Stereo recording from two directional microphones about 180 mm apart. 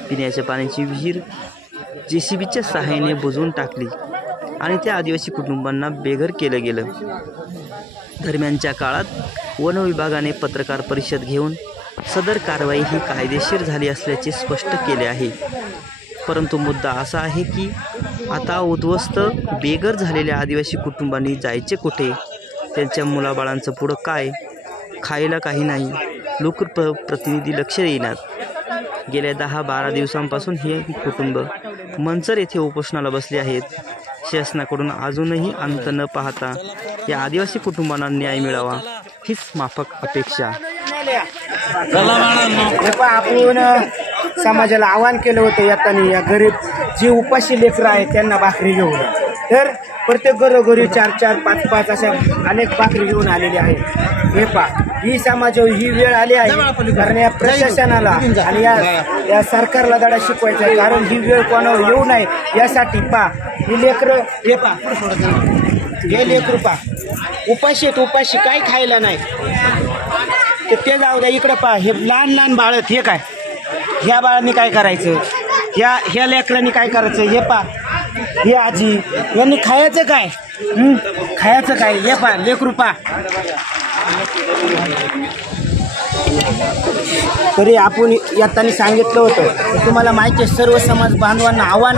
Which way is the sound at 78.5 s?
35° right (ahead or behind).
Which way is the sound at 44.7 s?
10° right (ahead or behind).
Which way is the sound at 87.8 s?
15° right (ahead or behind).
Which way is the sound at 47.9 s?
15° right (ahead or behind).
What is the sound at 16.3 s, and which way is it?
Speech, centre (ahead or behind).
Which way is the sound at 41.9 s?
40° left (ahead or behind).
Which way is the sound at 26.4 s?
Centre (ahead or behind).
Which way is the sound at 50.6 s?
20° right (ahead or behind).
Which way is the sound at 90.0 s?
Centre (ahead or behind).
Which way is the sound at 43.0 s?
10° right (ahead or behind).